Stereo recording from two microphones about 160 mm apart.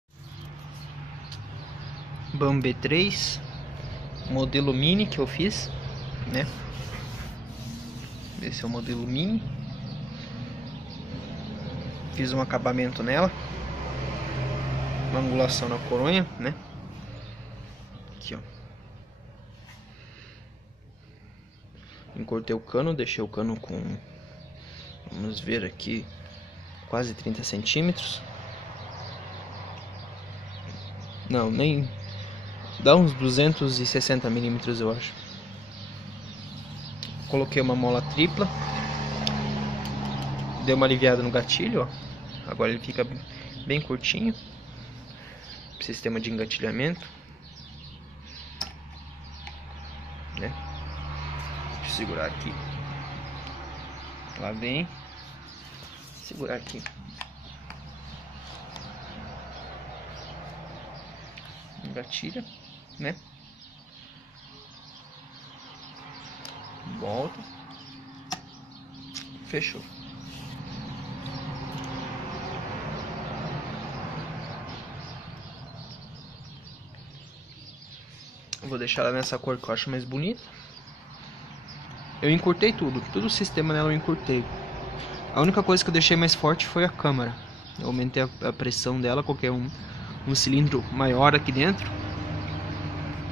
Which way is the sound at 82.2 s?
25° left (ahead or behind).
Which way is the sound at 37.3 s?
25° left (ahead or behind).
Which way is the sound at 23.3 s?
20° left (ahead or behind).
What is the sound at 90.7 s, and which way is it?
Speech, 20° left (ahead or behind).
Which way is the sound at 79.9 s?
20° left (ahead or behind).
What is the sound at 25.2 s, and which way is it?
Speech, 30° left (ahead or behind).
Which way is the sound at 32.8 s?
45° left (ahead or behind).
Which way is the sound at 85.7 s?
35° left (ahead or behind).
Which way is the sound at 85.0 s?
40° left (ahead or behind).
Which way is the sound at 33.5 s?
35° left (ahead or behind).